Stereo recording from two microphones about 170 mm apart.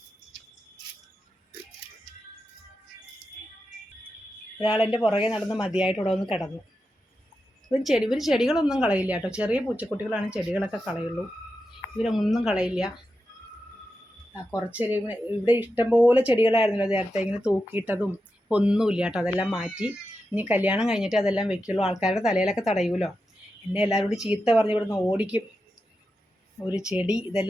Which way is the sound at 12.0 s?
Centre (ahead or behind).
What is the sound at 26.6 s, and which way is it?
Speech, 5° right (ahead or behind).